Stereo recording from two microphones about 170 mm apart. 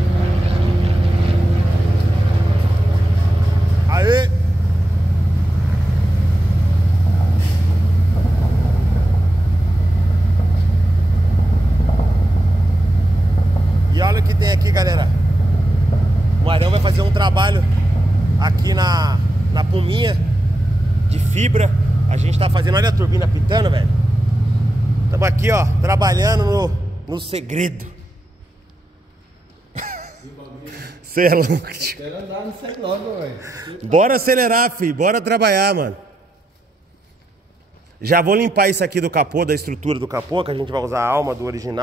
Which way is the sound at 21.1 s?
45° right (ahead or behind).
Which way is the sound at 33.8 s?
50° right (ahead or behind).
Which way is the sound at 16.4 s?
30° right (ahead or behind).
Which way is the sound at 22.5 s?
25° right (ahead or behind).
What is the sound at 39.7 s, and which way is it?
A man's voice, 45° right (ahead or behind).